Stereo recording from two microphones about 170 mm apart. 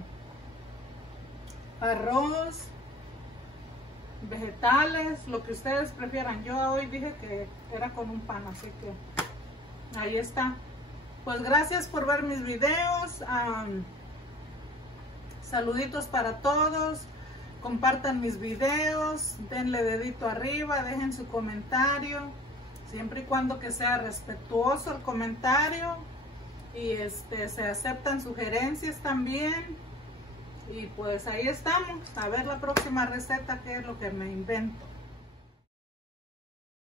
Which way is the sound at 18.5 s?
20° left (ahead or behind).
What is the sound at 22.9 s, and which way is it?
A woman's voice, 20° left (ahead or behind).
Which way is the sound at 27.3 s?
20° left (ahead or behind).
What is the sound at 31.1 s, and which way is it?
A woman's voice, 15° left (ahead or behind).